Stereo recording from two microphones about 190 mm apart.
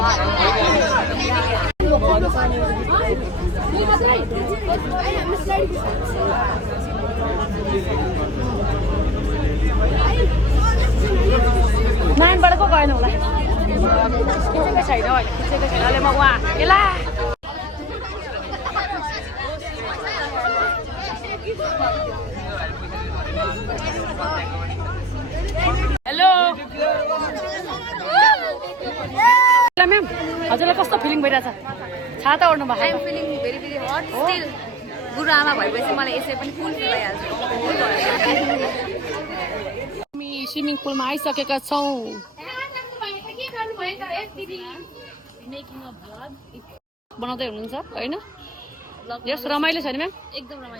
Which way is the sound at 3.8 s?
30° right (ahead or behind).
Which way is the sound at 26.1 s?
10° left (ahead or behind).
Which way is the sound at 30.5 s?
15° right (ahead or behind).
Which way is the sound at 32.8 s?
5° left (ahead or behind).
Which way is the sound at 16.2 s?
Centre (ahead or behind).